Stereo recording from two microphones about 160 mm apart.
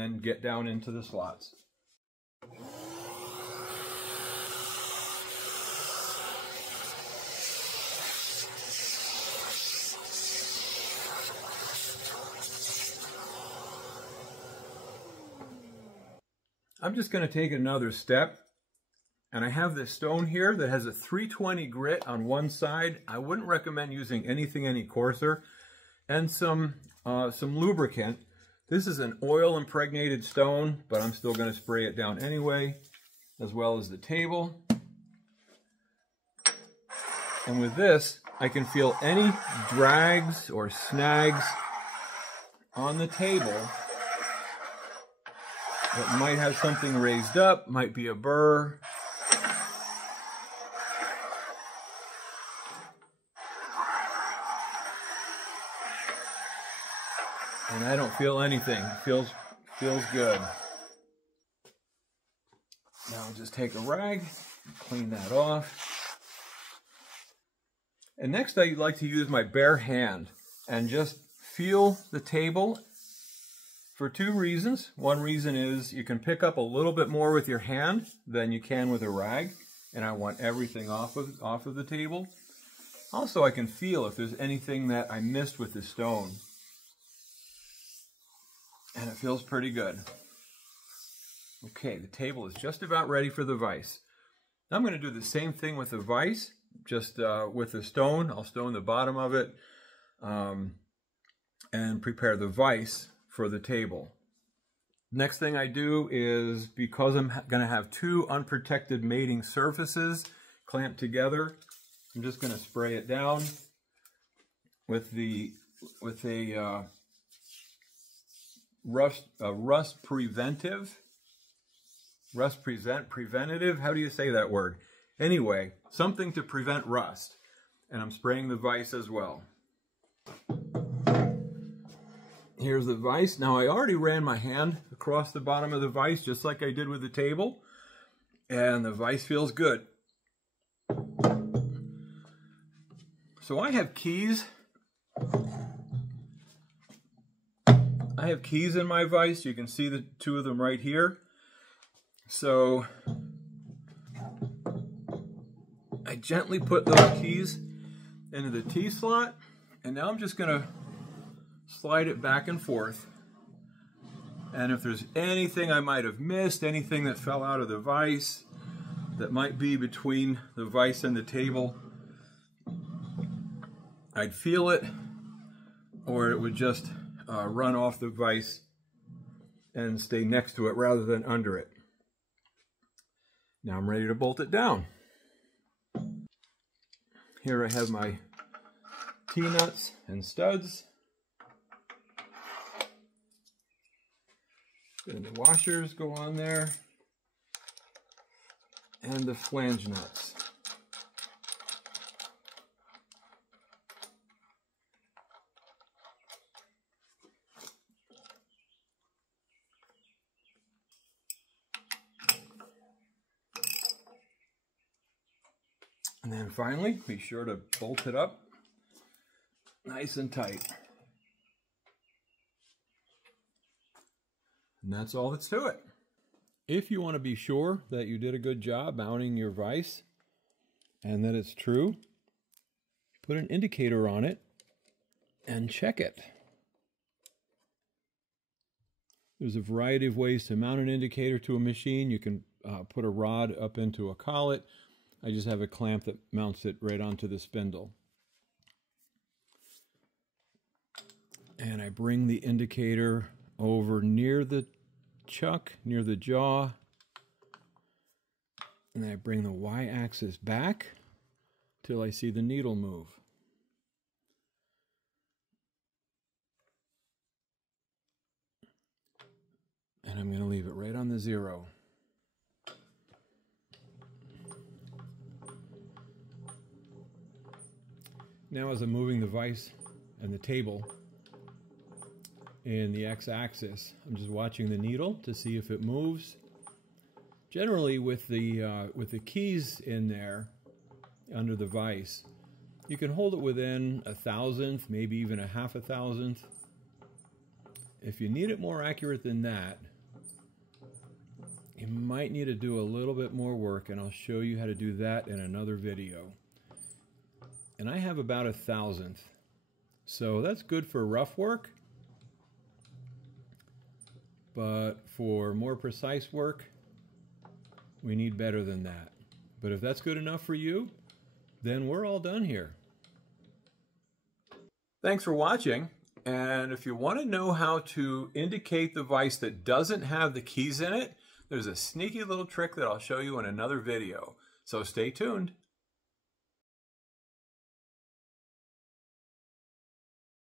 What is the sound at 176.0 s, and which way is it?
A man's voice, centre (ahead or behind).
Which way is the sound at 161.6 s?
5° left (ahead or behind).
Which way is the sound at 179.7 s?
10° left (ahead or behind).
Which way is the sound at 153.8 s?
5° left (ahead or behind).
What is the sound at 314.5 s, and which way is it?
Speech, 60° right (ahead or behind).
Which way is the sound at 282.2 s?
60° right (ahead or behind).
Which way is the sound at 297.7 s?
60° right (ahead or behind).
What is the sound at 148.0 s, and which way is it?
Speech, 5° left (ahead or behind).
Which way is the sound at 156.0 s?
Centre (ahead or behind).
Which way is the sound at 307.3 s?
60° right (ahead or behind).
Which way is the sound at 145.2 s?
15° right (ahead or behind).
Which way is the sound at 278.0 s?
55° right (ahead or behind).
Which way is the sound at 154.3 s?
5° right (ahead or behind).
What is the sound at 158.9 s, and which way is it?
A man's voice, 5° left (ahead or behind).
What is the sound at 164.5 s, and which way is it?
A man's voice, centre (ahead or behind).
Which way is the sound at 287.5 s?
60° right (ahead or behind).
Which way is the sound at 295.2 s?
60° right (ahead or behind).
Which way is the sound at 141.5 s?
Centre (ahead or behind).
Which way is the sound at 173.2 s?
Centre (ahead or behind).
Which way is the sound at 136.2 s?
10° left (ahead or behind).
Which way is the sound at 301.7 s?
60° right (ahead or behind).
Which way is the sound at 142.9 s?
5° left (ahead or behind).